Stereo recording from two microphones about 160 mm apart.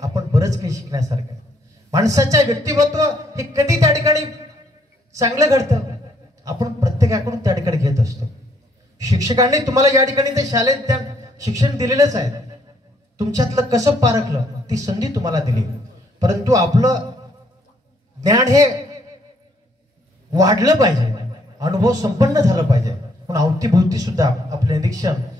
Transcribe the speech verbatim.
आपण बरंच काही शिकण्यासारखं आहे. माणसाच्या व्यक्तिमत्व हे कधी त्या ठिकाणी चांगलं घडतं, आपण प्रत्येकाकडून त्या ठिकाणी घेत असतो. शिक्षकांनी तुम्हाला या ठिकाणी ते शाळेत त्या शिक्षण दिलेलंच आहे. तुमच्यातलं कसं पारखलं ती संधी तुम्हाला दिली. परंतु आपलं ज्ञान हे वाढलं पाहिजे, अनुभव संपन्न झालं पाहिजे. पण अवतीभोवती सुद्धा आपले निरीक्षण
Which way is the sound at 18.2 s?
20° right (ahead or behind).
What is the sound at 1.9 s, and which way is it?
A man's voice, 20° right (ahead or behind).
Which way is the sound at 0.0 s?
20° right (ahead or behind).